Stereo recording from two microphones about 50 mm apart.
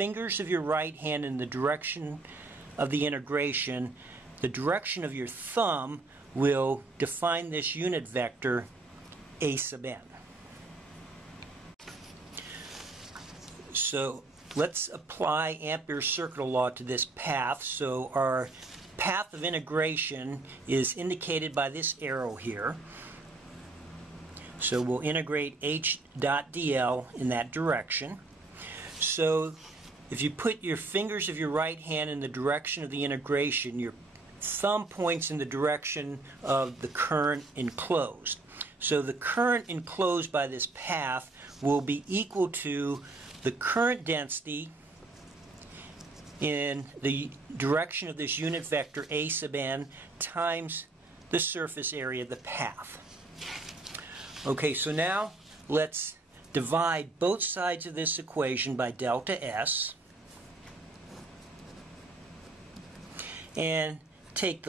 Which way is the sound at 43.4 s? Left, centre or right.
Right.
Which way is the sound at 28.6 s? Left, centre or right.
Right.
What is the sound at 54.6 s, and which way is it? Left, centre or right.
Speech, right.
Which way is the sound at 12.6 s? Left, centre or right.
Centre.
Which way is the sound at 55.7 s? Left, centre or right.
Right.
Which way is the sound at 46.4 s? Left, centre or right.
Right.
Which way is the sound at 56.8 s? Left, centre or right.
Right.